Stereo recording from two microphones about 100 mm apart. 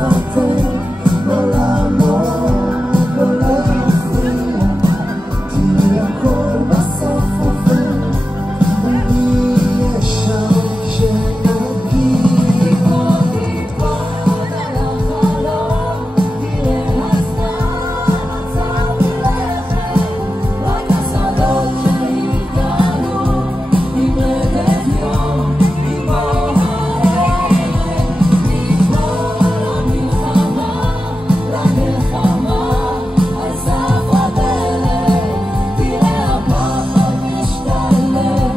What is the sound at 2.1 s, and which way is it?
Music, 15° right (ahead or behind).